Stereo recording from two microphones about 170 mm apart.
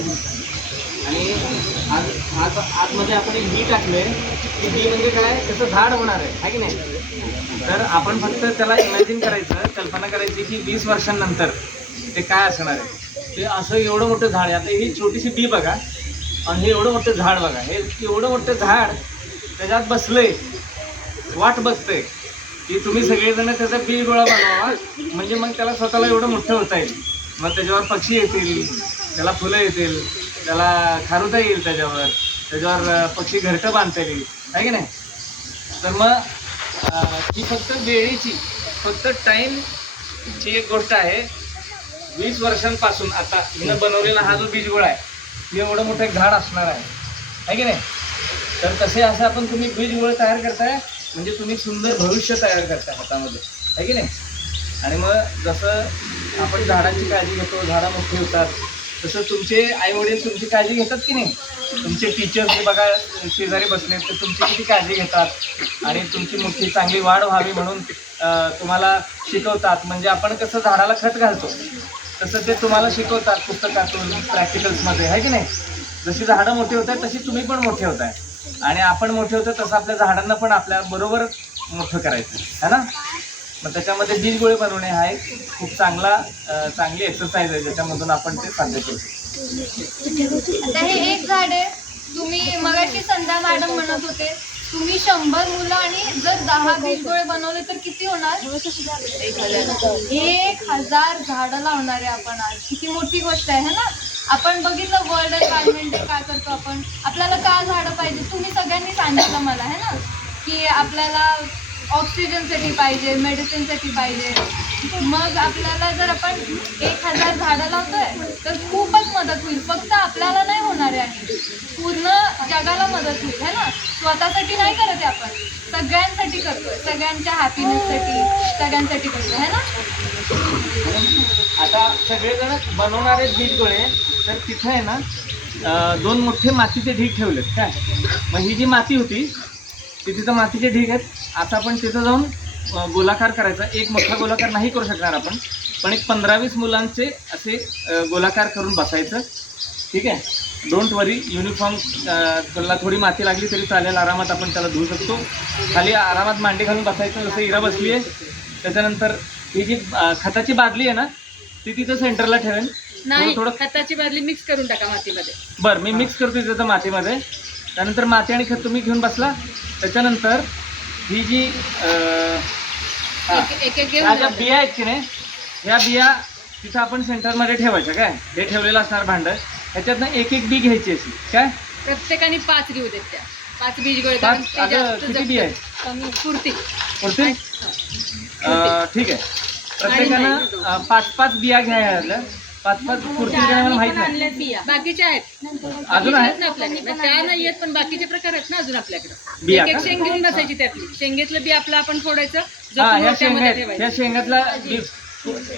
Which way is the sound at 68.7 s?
20° left (ahead or behind).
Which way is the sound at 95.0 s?
10° right (ahead or behind).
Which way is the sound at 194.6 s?
60° right (ahead or behind).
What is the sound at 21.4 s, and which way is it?
Speech, 10° right (ahead or behind).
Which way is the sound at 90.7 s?
Centre (ahead or behind).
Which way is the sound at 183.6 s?
60° right (ahead or behind).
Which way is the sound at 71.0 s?
20° right (ahead or behind).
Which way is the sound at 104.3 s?
10° right (ahead or behind).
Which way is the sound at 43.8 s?
70° right (ahead or behind).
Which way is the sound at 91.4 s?
5° left (ahead or behind).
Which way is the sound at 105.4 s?
45° left (ahead or behind).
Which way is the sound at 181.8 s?
60° right (ahead or behind).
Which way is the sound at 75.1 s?
20° right (ahead or behind).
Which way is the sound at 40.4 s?
40° right (ahead or behind).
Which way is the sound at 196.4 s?
60° right (ahead or behind).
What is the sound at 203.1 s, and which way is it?
Speech, 55° right (ahead or behind).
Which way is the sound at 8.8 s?
50° left (ahead or behind).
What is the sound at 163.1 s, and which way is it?
Speech, 75° right (ahead or behind).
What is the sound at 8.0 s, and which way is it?
Speech, 15° right (ahead or behind).